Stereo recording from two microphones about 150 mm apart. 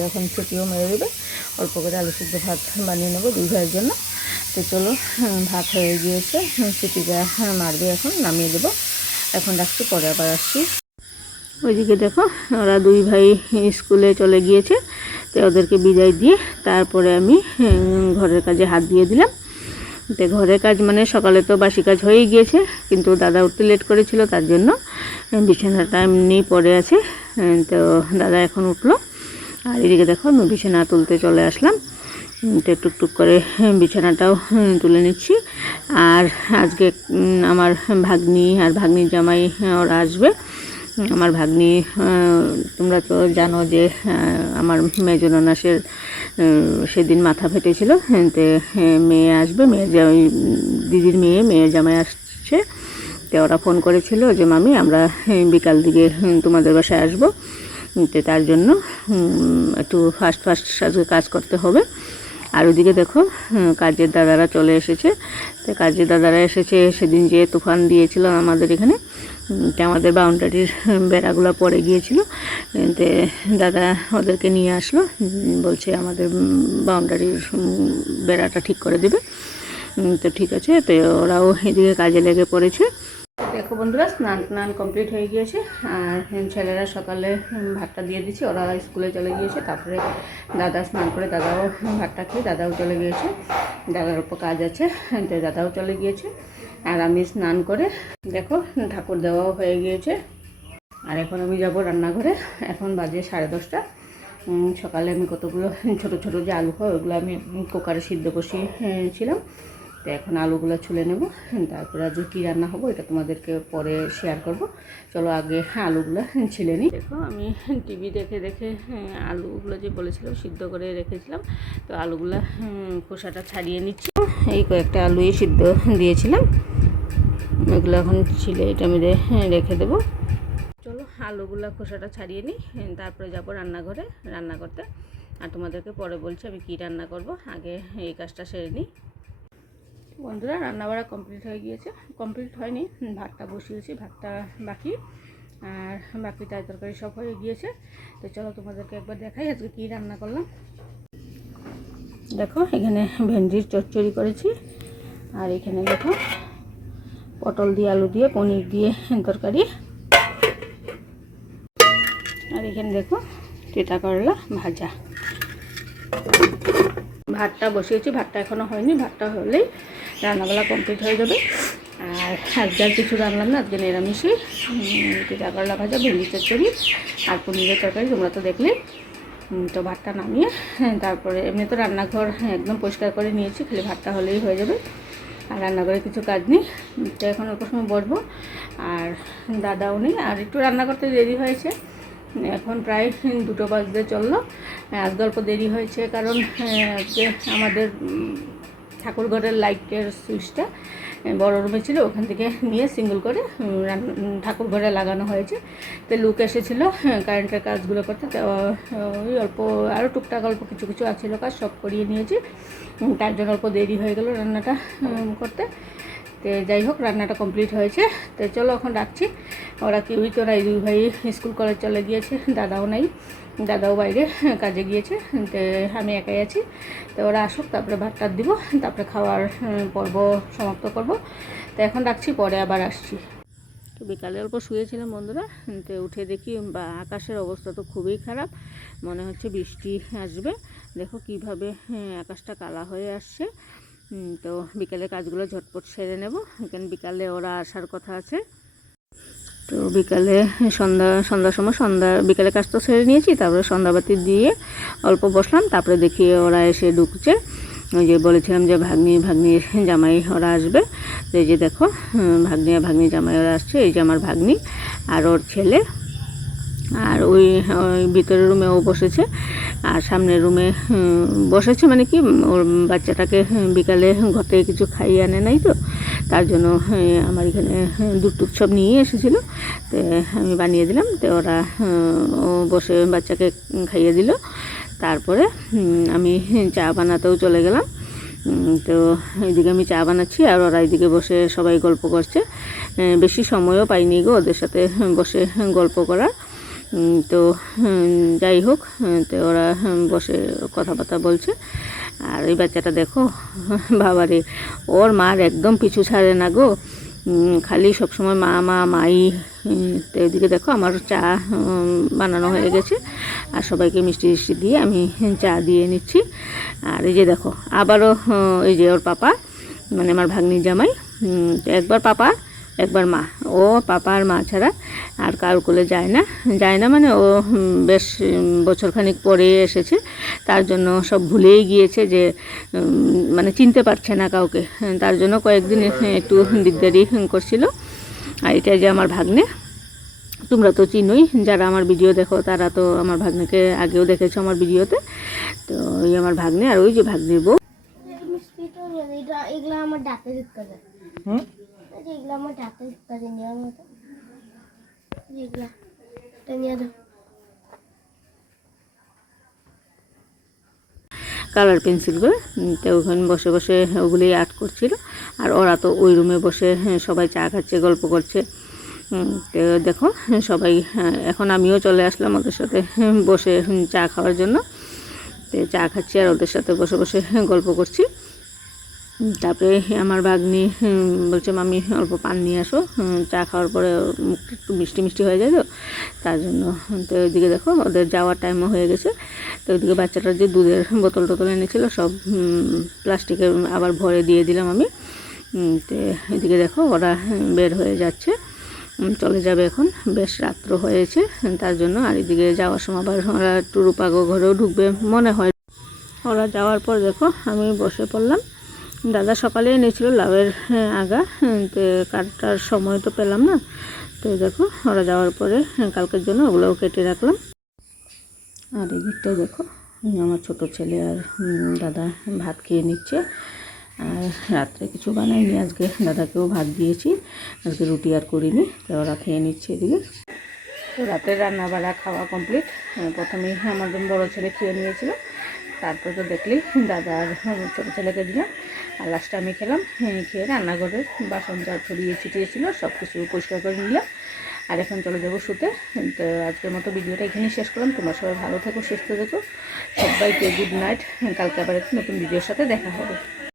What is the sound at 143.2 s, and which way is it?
Speech, 10° right (ahead or behind).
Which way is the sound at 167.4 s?
Centre (ahead or behind).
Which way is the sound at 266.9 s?
10° left (ahead or behind).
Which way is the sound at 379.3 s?
5° left (ahead or behind).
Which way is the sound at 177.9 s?
Centre (ahead or behind).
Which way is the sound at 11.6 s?
10° left (ahead or behind).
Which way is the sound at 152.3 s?
Centre (ahead or behind).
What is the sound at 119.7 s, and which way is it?
A woman's voice, 5° right (ahead or behind).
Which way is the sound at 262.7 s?
10° left (ahead or behind).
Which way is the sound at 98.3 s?
Centre (ahead or behind).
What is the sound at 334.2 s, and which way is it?
Speech, 10° left (ahead or behind).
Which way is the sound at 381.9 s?
10° left (ahead or behind).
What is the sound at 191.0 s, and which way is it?
A woman's voice, 15° right (ahead or behind).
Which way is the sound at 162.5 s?
Centre (ahead or behind).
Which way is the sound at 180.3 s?
5° right (ahead or behind).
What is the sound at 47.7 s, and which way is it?
Speech, 10° left (ahead or behind).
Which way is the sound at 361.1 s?
10° left (ahead or behind).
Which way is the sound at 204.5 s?
5° right (ahead or behind).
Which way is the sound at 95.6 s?
15° right (ahead or behind).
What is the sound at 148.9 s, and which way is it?
Speech, 10° right (ahead or behind).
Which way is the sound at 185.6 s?
Centre (ahead or behind).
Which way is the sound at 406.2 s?
10° left (ahead or behind).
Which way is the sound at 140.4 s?
10° right (ahead or behind).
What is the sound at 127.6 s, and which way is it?
A woman's voice, 5° right (ahead or behind).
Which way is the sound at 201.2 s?
10° right (ahead or behind).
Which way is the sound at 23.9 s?
5° left (ahead or behind).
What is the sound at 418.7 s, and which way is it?
Speech, 20° left (ahead or behind).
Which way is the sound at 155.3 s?
Centre (ahead or behind).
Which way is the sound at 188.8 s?
10° right (ahead or behind).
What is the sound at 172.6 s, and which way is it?
A woman's voice, centre (ahead or behind).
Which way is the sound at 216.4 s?
10° right (ahead or behind).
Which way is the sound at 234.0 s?
5° left (ahead or behind).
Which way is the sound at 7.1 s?
Centre (ahead or behind).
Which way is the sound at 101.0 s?
15° right (ahead or behind).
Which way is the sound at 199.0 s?
15° right (ahead or behind).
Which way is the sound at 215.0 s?
10° right (ahead or behind).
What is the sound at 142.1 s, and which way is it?
A woman's voice, 10° right (ahead or behind).